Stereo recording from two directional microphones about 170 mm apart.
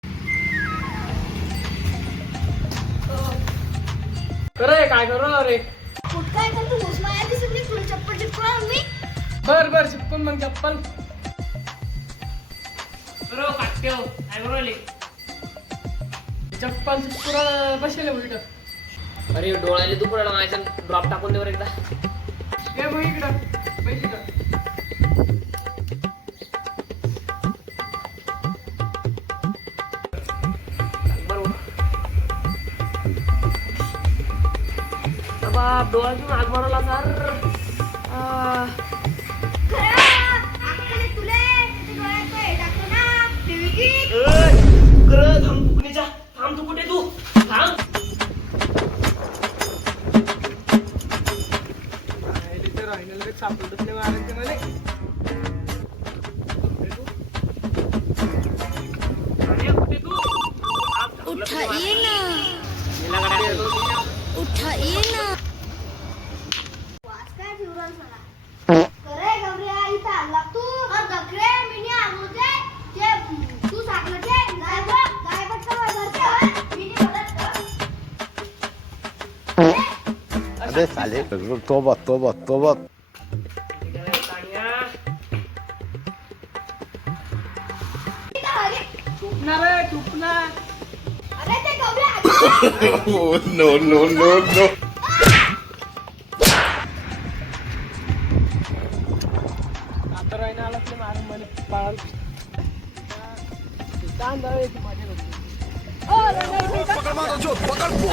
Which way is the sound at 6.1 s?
Centre (ahead or behind).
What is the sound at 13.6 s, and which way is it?
Speech, centre (ahead or behind).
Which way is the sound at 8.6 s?
Centre (ahead or behind).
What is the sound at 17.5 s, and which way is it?
Speech, 40° right (ahead or behind).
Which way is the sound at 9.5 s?
15° right (ahead or behind).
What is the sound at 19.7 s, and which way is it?
Speech, centre (ahead or behind).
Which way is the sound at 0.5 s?
Centre (ahead or behind).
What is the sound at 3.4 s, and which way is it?
Music, centre (ahead or behind).